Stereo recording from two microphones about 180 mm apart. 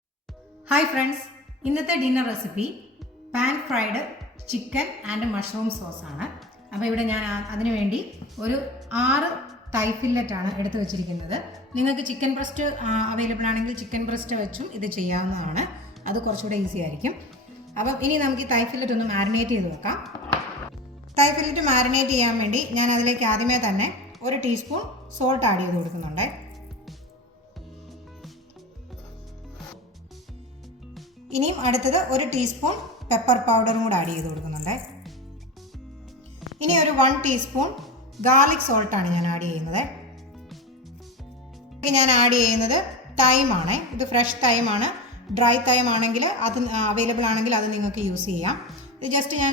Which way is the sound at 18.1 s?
50° right (ahead or behind).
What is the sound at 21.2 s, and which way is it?
A woman's voice, 40° right (ahead or behind).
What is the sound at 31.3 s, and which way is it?
A woman's voice, 40° right (ahead or behind).